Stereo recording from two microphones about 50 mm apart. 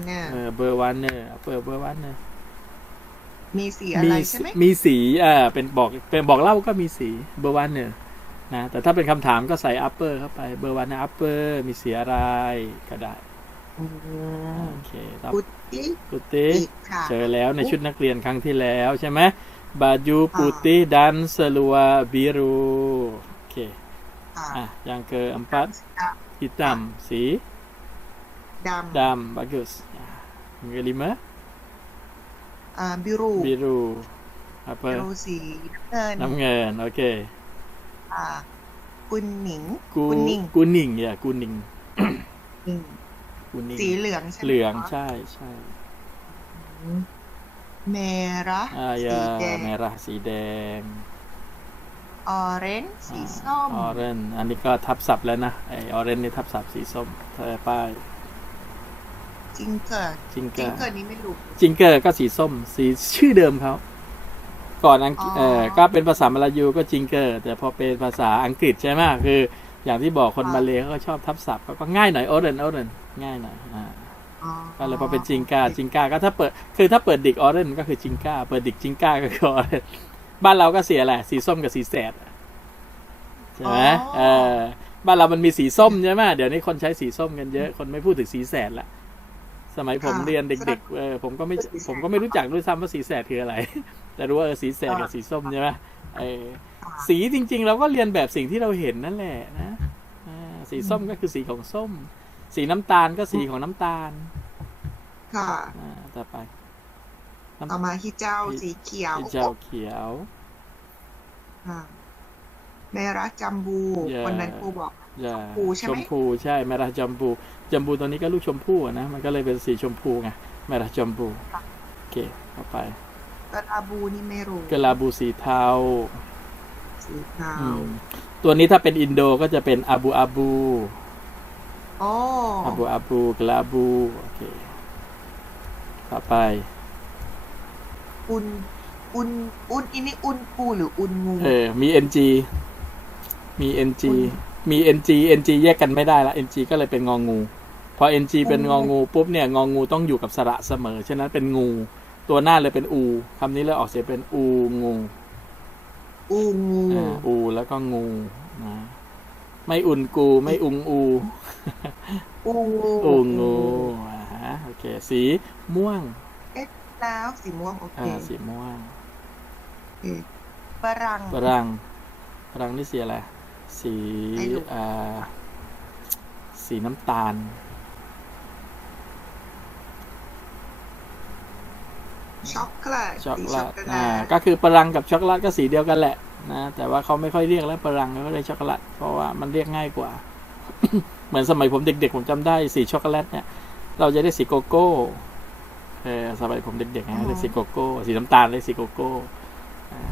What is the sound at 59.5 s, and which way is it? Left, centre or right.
Speech, centre.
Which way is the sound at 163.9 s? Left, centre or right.
Centre.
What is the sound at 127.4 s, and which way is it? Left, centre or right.
A man's voice, centre.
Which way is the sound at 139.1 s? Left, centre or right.
Centre.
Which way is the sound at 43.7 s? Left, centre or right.
Centre.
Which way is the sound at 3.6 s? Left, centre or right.
Centre.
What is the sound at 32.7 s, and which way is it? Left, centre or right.
Speech, centre.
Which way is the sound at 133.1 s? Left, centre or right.
Centre.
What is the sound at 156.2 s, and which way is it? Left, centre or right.
A woman's voice, centre.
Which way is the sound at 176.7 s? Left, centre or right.
Centre.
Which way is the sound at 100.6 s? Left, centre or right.
Centre.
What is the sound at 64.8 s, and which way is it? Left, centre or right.
Speech, centre.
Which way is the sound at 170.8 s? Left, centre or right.
Centre.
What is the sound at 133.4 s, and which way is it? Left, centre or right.
Speech, centre.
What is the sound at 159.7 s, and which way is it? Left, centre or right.
A woman's voice, centre.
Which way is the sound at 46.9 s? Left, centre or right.
Left.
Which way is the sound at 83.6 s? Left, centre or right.
Centre.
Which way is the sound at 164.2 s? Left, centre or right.
Centre.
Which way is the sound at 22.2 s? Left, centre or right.
Centre.